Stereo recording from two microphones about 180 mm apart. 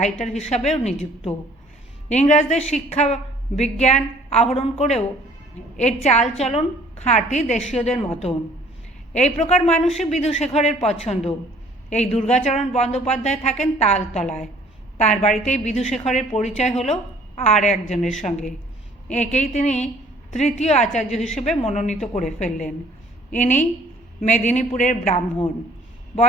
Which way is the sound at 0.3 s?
40° left (ahead or behind).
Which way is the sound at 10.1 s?
40° left (ahead or behind).